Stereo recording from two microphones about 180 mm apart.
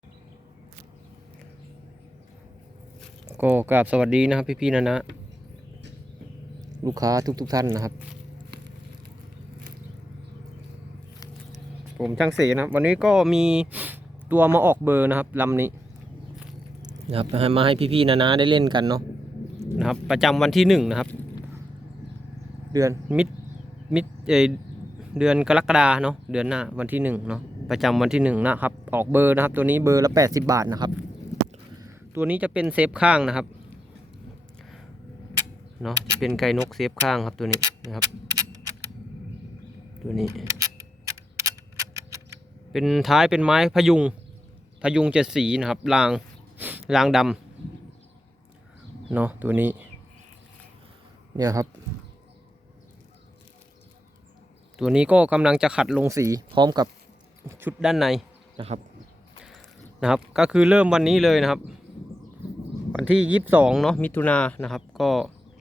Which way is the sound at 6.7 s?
20° right (ahead or behind).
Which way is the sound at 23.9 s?
5° right (ahead or behind).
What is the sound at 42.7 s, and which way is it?
Speech, centre (ahead or behind).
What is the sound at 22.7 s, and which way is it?
Speech, 15° right (ahead or behind).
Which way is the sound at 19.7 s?
5° right (ahead or behind).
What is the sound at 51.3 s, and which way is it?
Speech, 20° right (ahead or behind).